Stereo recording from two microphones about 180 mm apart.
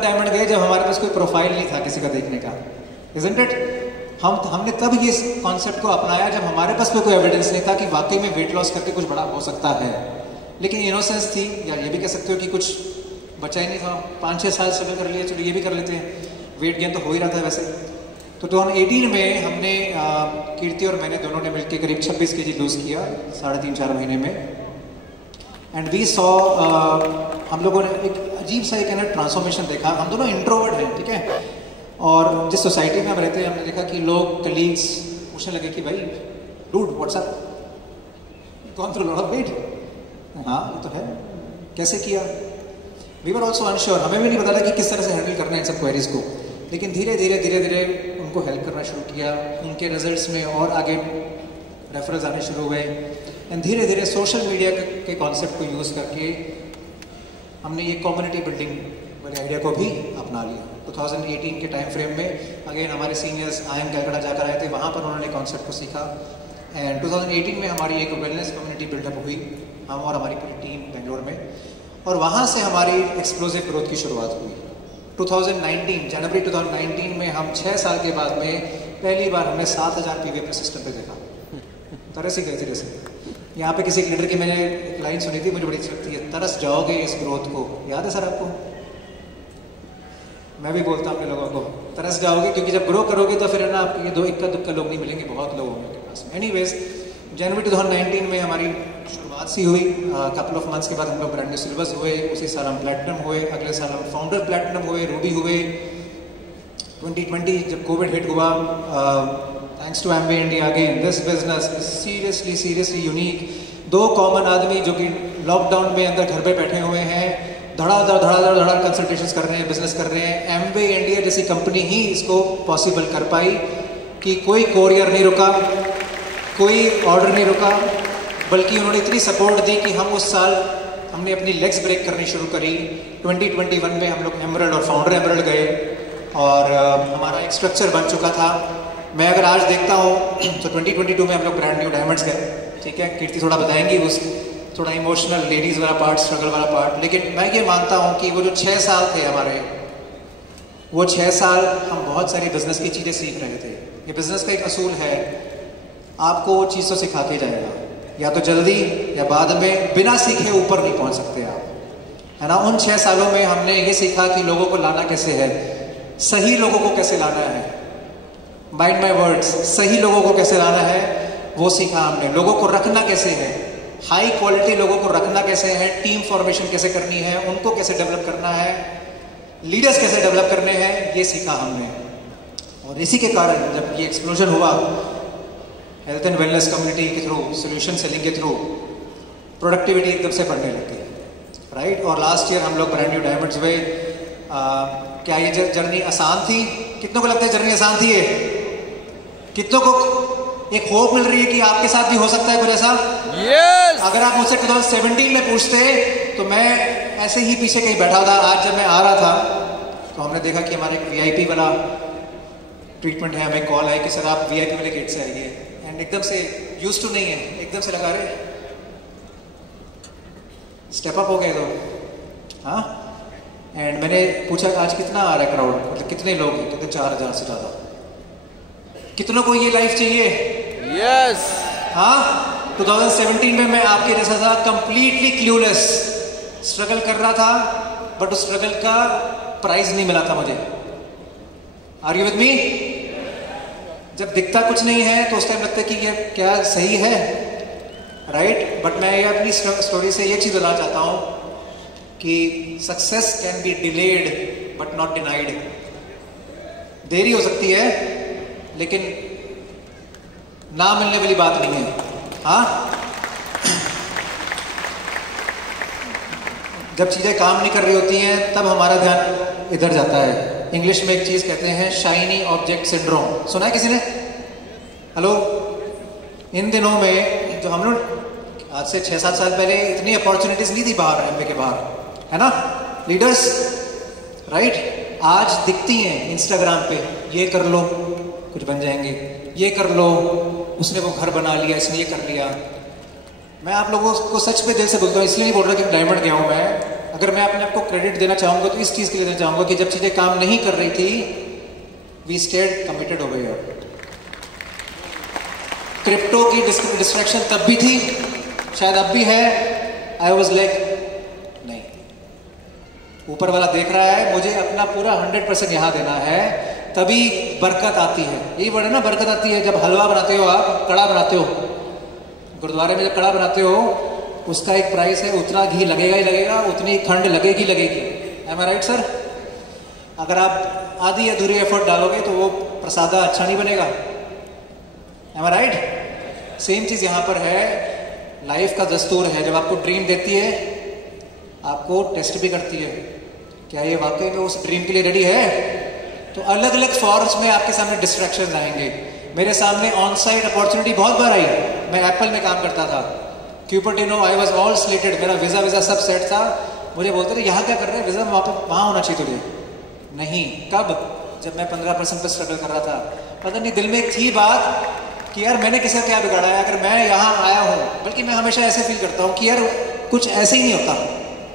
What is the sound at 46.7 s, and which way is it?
A man's voice, 25° right (ahead or behind).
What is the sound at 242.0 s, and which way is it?
A man's voice, 30° right (ahead or behind).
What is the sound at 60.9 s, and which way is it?
A man's voice, 25° right (ahead or behind).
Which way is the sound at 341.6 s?
25° right (ahead or behind).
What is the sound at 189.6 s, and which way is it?
A man's voice, 25° right (ahead or behind).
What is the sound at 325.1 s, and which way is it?
A man's voice, 25° right (ahead or behind).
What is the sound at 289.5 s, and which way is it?
A man's voice, 25° right (ahead or behind).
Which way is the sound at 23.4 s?
25° right (ahead or behind).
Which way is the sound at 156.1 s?
25° right (ahead or behind).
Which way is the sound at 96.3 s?
25° right (ahead or behind).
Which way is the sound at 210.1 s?
25° right (ahead or behind).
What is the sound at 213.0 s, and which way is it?
A man's voice, 30° right (ahead or behind).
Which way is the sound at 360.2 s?
25° right (ahead or behind).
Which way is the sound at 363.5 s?
25° right (ahead or behind).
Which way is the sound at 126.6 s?
25° right (ahead or behind).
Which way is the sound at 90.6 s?
25° right (ahead or behind).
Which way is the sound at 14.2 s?
25° right (ahead or behind).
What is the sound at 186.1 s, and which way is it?
A man's voice, 25° right (ahead or behind).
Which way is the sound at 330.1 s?
25° right (ahead or behind).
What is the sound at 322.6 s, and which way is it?
A man's voice, 25° right (ahead or behind).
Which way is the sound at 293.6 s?
25° right (ahead or behind).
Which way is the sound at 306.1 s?
25° right (ahead or behind).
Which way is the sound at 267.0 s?
25° right (ahead or behind).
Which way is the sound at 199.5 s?
25° right (ahead or behind).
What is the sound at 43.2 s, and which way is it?
A man's voice, 25° right (ahead or behind).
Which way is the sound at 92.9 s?
25° right (ahead or behind).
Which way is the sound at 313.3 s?
25° right (ahead or behind).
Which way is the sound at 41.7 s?
30° right (ahead or behind).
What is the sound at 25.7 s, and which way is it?
A man's voice, 25° right (ahead or behind).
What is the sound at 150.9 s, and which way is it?
A man's voice, 25° right (ahead or behind).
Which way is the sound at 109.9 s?
25° right (ahead or behind).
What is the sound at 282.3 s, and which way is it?
A man's voice, 25° right (ahead or behind).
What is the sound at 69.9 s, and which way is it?
A man's voice, 25° right (ahead or behind).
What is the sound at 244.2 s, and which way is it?
A man's voice, 25° right (ahead or behind).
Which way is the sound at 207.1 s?
25° right (ahead or behind).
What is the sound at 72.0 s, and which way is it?
A man's voice, 25° right (ahead or behind).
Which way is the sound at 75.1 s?
25° right (ahead or behind).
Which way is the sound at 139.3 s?
25° right (ahead or behind).